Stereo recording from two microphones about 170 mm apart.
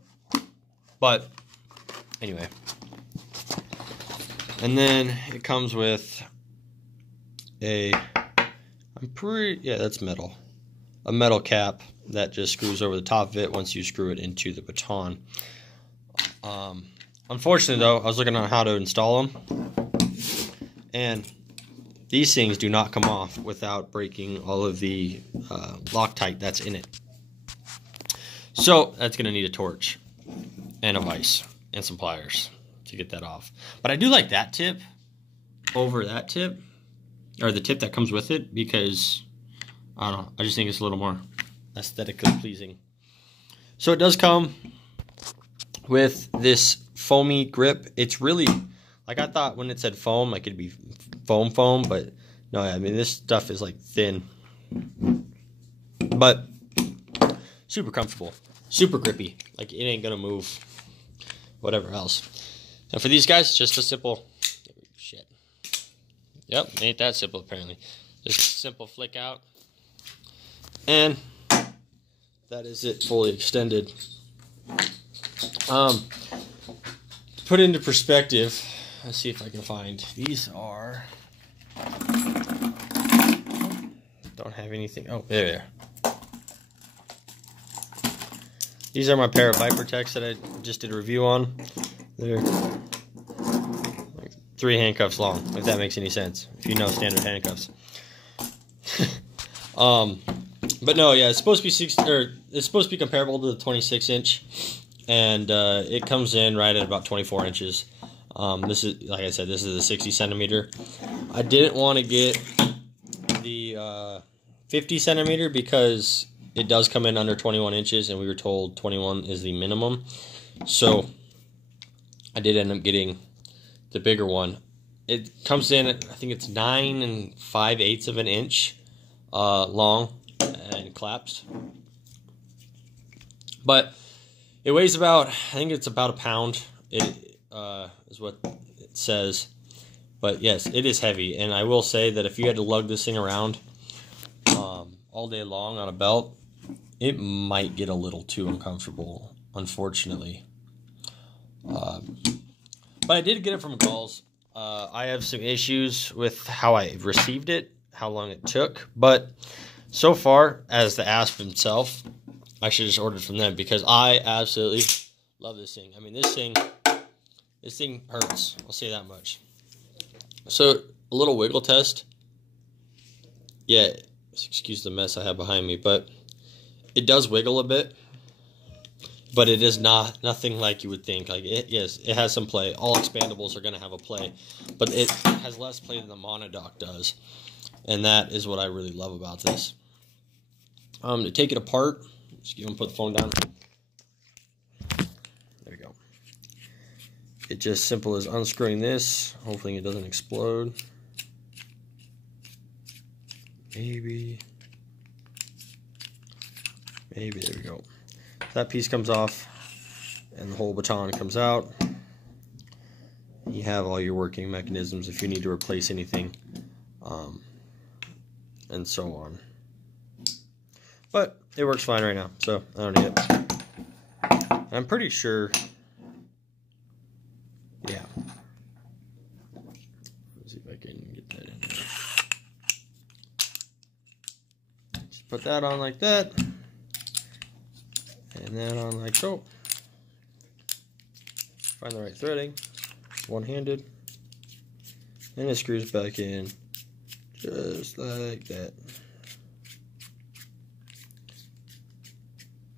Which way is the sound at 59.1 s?
Centre (ahead or behind).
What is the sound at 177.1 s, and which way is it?
Speech, centre (ahead or behind).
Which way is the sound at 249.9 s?
Centre (ahead or behind).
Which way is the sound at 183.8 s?
Centre (ahead or behind).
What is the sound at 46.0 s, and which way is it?
Speech, centre (ahead or behind).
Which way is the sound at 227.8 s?
15° left (ahead or behind).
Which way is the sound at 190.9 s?
Centre (ahead or behind).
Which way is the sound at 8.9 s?
Centre (ahead or behind).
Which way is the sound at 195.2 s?
15° left (ahead or behind).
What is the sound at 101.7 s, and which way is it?
Speech, 30° right (ahead or behind).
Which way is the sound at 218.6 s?
15° left (ahead or behind).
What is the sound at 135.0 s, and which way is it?
Speech, 5° left (ahead or behind).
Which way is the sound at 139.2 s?
30° right (ahead or behind).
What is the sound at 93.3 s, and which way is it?
Speech, 5° right (ahead or behind).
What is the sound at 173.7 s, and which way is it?
Speech, centre (ahead or behind).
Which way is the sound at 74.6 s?
30° left (ahead or behind).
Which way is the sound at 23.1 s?
Centre (ahead or behind).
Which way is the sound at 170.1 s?
5° right (ahead or behind).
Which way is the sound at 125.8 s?
5° left (ahead or behind).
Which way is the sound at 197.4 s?
15° left (ahead or behind).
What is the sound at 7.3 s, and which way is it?
Clicking, 5° left (ahead or behind).